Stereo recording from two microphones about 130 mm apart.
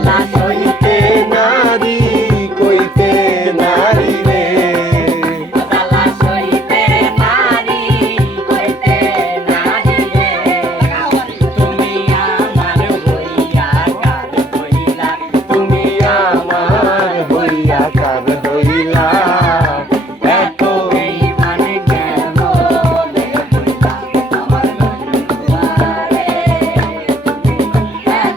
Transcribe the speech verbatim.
কইতে নারী কইতে নারী রে জ্বালা সইতে নারী কইতে নারী রে তুমি আমার হইয়া কার হইলা তুমি আমার হইয়া কার হইলা এত বেঈমান কেমন হইলা আমার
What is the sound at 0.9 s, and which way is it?
Music, 30° left (ahead or behind).